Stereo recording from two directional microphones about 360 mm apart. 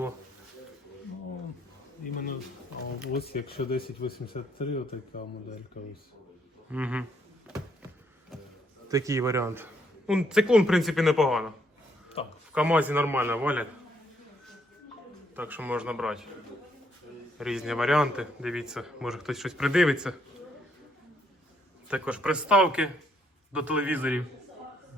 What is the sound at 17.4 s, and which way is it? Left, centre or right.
Speech, centre.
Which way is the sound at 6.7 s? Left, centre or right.
Centre.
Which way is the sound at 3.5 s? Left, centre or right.
Left.